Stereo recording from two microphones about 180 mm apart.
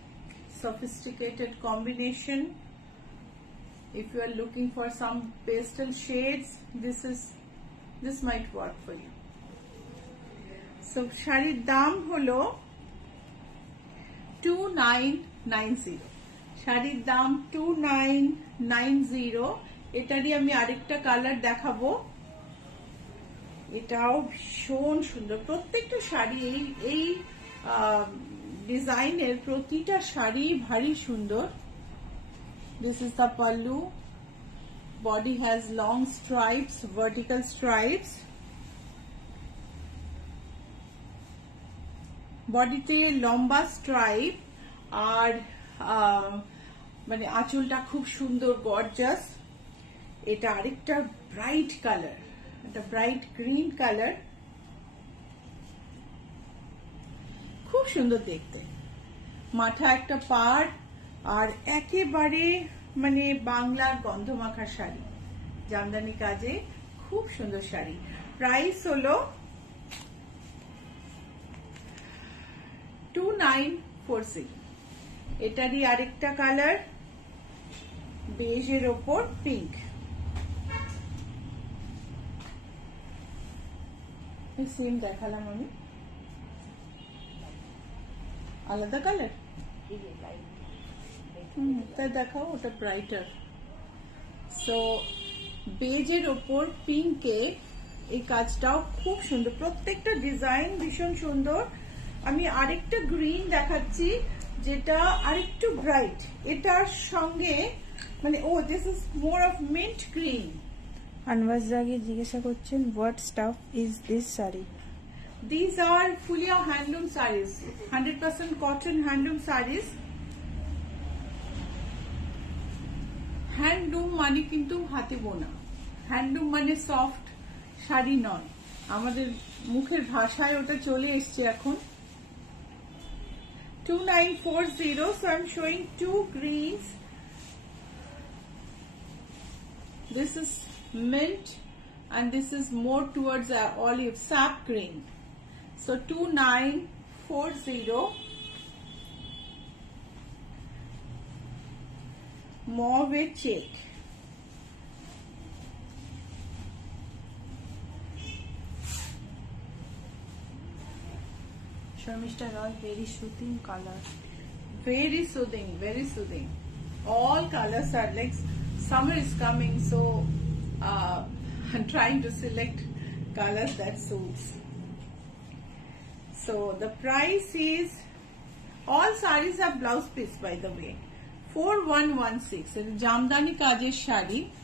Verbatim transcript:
sophisticated combination. If you are looking for some pastel shades, this is this might work for you. So শাড়ির দাম হলো two nine nine zero, শাড়ির দাম two nine nine zero। এটারই আমি আরেকটা colour দেখাবো, এটাও ভীষণ সুন্দর। প্রত্যেকটা শাড়ি এই এই ডিজাইনের প্রতিটা শাড়ি ভারী সুন্দর। This is the pallu. Body has long stripes, vertical stripes. বডিতে লম্বা স্ট্রাইপ আর মানে আঁচলটা খুব সুন্দর গর্জাস। এটা আরেকটা ব্রাইট কালার, এটা ব্রাইট গ্রিন কালার, খুব সুন্দর দেখতে। মাথা একটা পাড় আর একেবারে মানে বাংলার গন্ধমাখা শাড়ি, জামদানি কাজে খুব সুন্দর শাড়ি। প্রাইস হলো two nine four zero। এটারই আরেকটা কালার বেজের ওপর পিঙ্ক। সেম দেখালাম আমি, আলাদা কালার তাই দেখাও, ওটা ব্রাইটার। সো বেজের ওপর পিঙ্কে এই কাজটাও খুব সুন্দর, প্রত্যেকটা ডিজাইন ভীষণ সুন্দর। আমি আরেকটা গ্রিন দেখাচ্ছি যেটা আরেকটু ব্রাইট, এটার সঙ্গে মানে ও this is more of mint green. আনওয়াজ জাগি জিজ্ঞাসা করছেন what staff is this sari? These are Fulia handloom sarees, one hundred percent cotton handloom sarees. Handloom মানে কিন্তু হাতে বোনা, হ্যান্ডলুম মানে সফট শাড়ি নয়, আমাদের মুখের ভাষায় ওটা চলে এসছে এখন। two nine four zero, so I'm showing two greens. This is mint and this is more towards uh, olive sap green. So two nine four zero. Mauve check. Sharmishta Roy, very soothing color. Very soothing, very soothing. All colors are like summer is coming, so uh, I'm trying to select colors that suits. So the price is, all sarees are blouse piece by the way, four one one six. It's Jamdani Kajesh Shadi.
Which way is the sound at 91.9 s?
20° right (ahead or behind).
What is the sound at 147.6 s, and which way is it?
A woman's voice, 20° right (ahead or behind).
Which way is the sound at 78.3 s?
20° right (ahead or behind).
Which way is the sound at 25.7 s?
20° right (ahead or behind).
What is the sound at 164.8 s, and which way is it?
A woman's voice, 15° right (ahead or behind).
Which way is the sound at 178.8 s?
20° right (ahead or behind).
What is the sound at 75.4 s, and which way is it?
A woman's voice, 20° right (ahead or behind).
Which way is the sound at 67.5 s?
20° right (ahead or behind).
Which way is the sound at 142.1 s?
25° right (ahead or behind).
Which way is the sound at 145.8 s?
20° right (ahead or behind).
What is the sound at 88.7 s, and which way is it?
A woman's voice, 20° right (ahead or behind).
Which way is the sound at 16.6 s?
20° right (ahead or behind).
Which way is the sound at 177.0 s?
15° right (ahead or behind).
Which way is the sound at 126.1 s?
20° right (ahead or behind).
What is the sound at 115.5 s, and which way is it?
A woman's voice, 15° right (ahead or behind).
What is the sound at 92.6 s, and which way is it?
A woman's voice, 25° right (ahead or behind).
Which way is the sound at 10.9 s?
15° right (ahead or behind).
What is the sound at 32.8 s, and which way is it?
A woman's voice, 25° right (ahead or behind).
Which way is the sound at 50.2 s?
15° right (ahead or behind).